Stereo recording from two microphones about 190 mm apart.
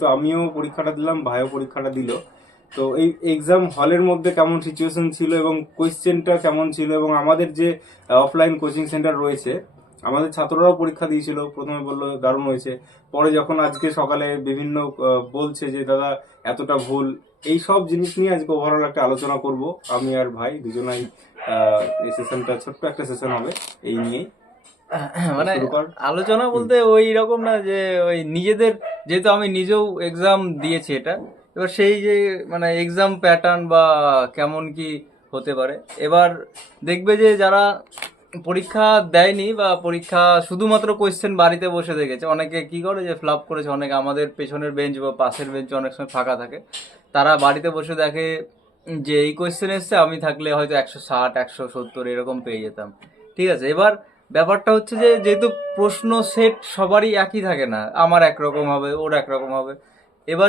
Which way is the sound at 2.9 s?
20° left (ahead or behind).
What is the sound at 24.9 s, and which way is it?
Speech, centre (ahead or behind).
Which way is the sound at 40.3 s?
Centre (ahead or behind).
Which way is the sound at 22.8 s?
20° left (ahead or behind).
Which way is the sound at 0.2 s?
20° left (ahead or behind).